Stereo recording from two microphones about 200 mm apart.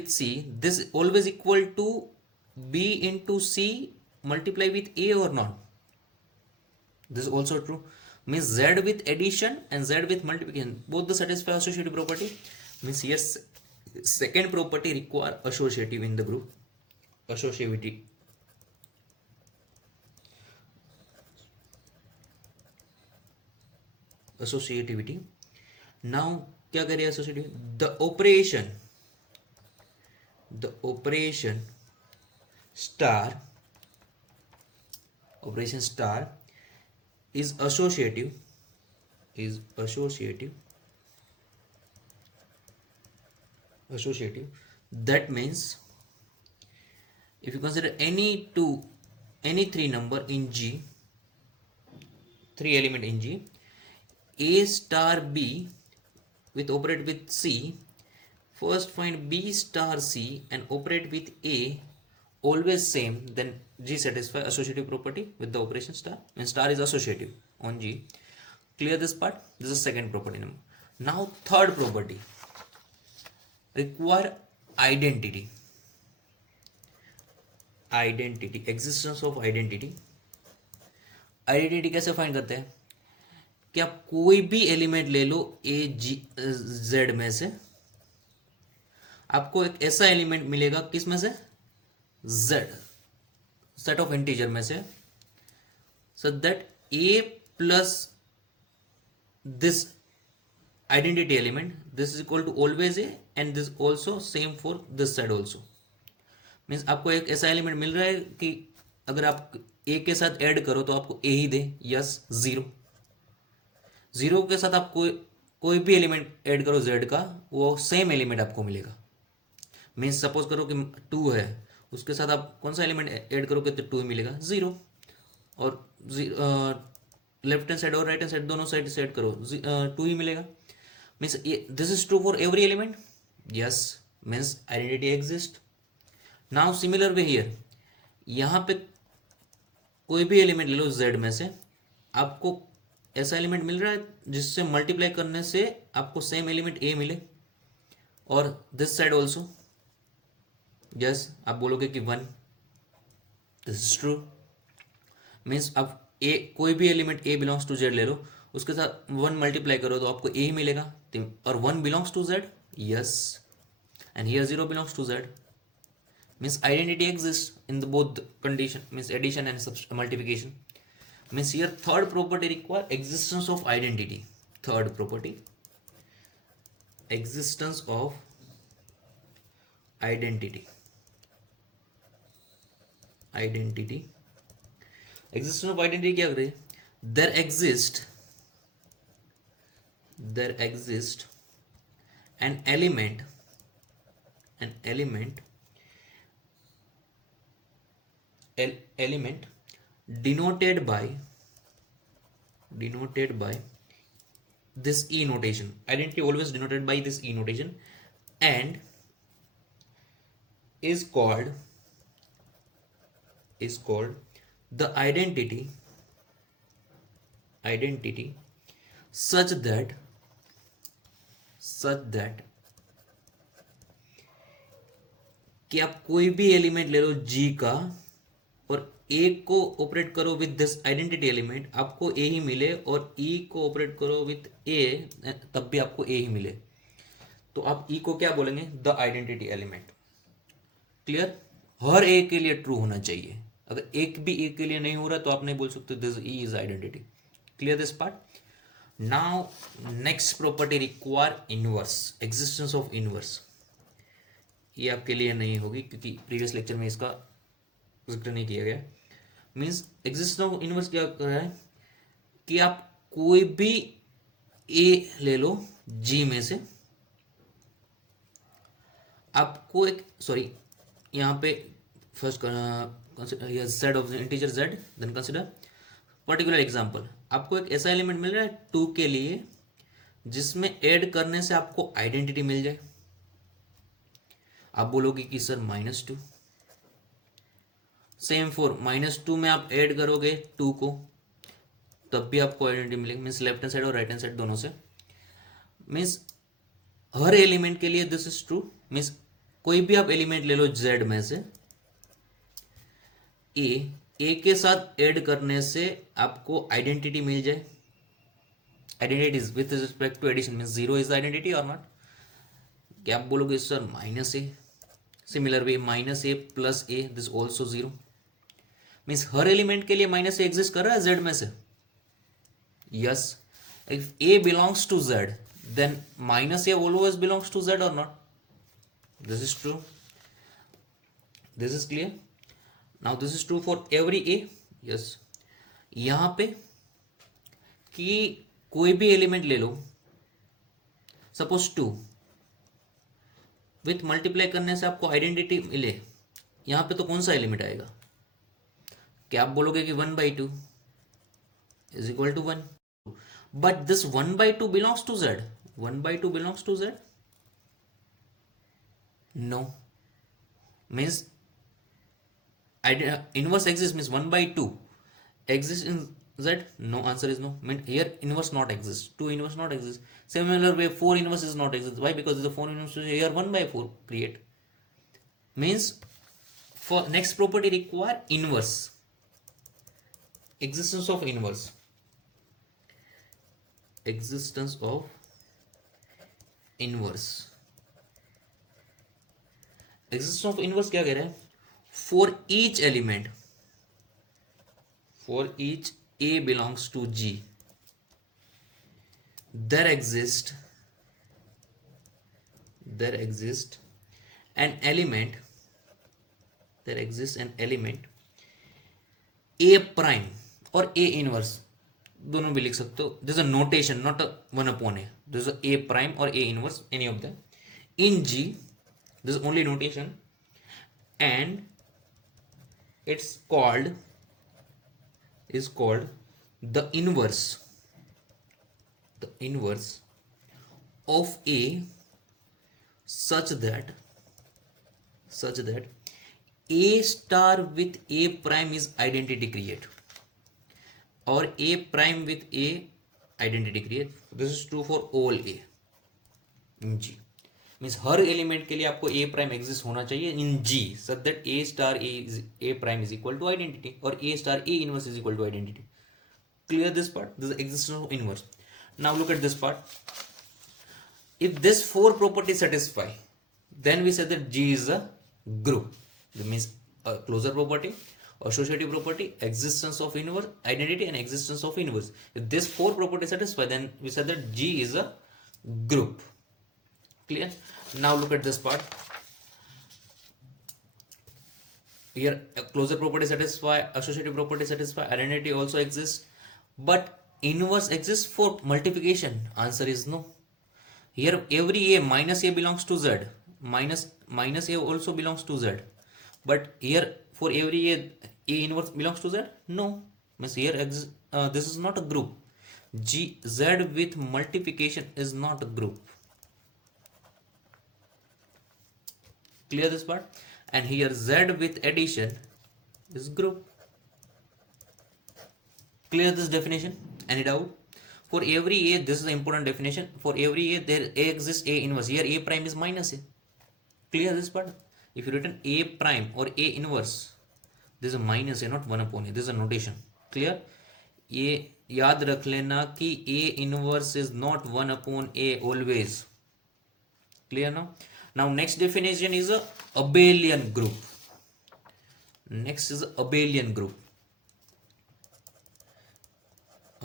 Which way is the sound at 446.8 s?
45° right (ahead or behind).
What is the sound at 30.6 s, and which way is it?
Speech, 55° right (ahead or behind).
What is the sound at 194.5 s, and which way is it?
Speech, 55° right (ahead or behind).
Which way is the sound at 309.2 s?
55° right (ahead or behind).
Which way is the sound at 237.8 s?
40° right (ahead or behind).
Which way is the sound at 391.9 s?
55° right (ahead or behind).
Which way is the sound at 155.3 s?
50° right (ahead or behind).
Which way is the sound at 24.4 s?
55° right (ahead or behind).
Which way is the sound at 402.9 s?
55° right (ahead or behind).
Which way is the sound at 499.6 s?
40° right (ahead or behind).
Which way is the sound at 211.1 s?
55° right (ahead or behind).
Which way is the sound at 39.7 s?
60° right (ahead or behind).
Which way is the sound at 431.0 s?
55° right (ahead or behind).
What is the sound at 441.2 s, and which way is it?
Speech, 55° right (ahead or behind).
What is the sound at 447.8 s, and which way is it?
Speech, 30° right (ahead or behind).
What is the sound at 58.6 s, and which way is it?
Speech, 55° right (ahead or behind).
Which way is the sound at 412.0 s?
50° right (ahead or behind).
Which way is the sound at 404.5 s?
55° right (ahead or behind).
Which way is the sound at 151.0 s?
55° right (ahead or behind).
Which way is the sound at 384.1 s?
55° right (ahead or behind).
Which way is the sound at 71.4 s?
50° right (ahead or behind).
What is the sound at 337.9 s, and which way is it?
Speech, 55° right (ahead or behind).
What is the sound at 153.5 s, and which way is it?
Speech, 50° right (ahead or behind).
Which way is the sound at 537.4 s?
45° right (ahead or behind).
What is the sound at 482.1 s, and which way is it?
Speech, 45° right (ahead or behind).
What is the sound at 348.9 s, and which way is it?
Speech, 55° right (ahead or behind).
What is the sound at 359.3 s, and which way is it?
Speech, 50° right (ahead or behind).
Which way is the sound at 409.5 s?
55° right (ahead or behind).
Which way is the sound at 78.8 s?
55° right (ahead or behind).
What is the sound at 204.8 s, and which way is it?
Speech, 55° right (ahead or behind).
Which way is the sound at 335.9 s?
55° right (ahead or behind).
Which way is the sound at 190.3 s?
55° right (ahead or behind).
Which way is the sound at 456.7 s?
35° right (ahead or behind).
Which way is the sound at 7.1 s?
45° right (ahead or behind).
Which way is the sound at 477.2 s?
40° right (ahead or behind).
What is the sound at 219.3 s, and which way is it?
Speech, 55° right (ahead or behind).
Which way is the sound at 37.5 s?
55° right (ahead or behind).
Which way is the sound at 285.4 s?
55° right (ahead or behind).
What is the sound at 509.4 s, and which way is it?
Speech, 40° right (ahead or behind).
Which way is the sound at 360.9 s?
55° right (ahead or behind).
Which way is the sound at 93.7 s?
50° right (ahead or behind).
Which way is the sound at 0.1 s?
50° right (ahead or behind).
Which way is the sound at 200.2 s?
55° right (ahead or behind).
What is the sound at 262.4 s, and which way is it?
Speech, 55° right (ahead or behind).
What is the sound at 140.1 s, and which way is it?
Speech, 55° right (ahead or behind).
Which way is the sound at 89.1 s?
55° right (ahead or behind).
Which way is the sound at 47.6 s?
55° right (ahead or behind).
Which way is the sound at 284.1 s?
55° right (ahead or behind).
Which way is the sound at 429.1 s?
55° right (ahead or behind).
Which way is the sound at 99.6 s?
55° right (ahead or behind).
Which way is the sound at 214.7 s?
55° right (ahead or behind).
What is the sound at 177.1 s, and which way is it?
Speech, 60° right (ahead or behind).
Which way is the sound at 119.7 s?
50° right (ahead or behind).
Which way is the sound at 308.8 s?
50° right (ahead or behind).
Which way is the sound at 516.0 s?
40° right (ahead or behind).